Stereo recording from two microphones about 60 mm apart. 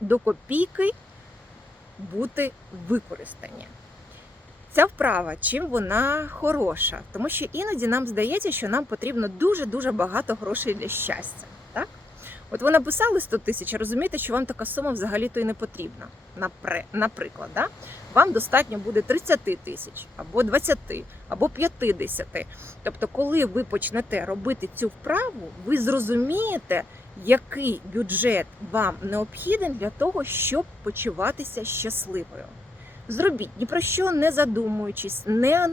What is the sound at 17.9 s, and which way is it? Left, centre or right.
Speech, right.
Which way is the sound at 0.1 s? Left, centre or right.
Right.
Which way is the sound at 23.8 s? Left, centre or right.
Right.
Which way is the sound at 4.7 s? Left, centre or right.
Right.